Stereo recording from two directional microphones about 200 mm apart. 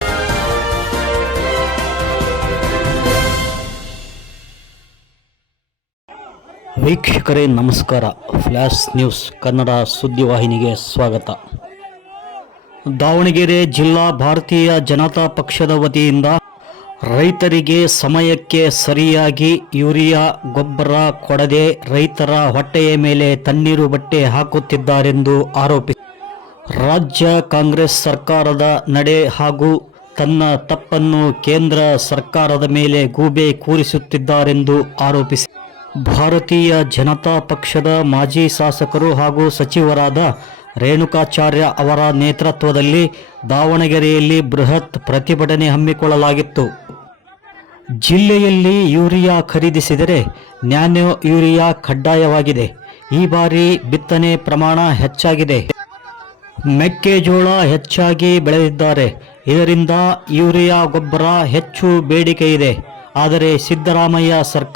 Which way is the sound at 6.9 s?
40° left (ahead or behind).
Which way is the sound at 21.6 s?
40° left (ahead or behind).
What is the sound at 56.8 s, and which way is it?
Music, 45° left (ahead or behind).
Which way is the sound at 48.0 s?
40° left (ahead or behind).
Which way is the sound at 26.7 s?
40° left (ahead or behind).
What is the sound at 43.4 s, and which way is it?
Music, 40° left (ahead or behind).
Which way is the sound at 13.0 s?
45° left (ahead or behind).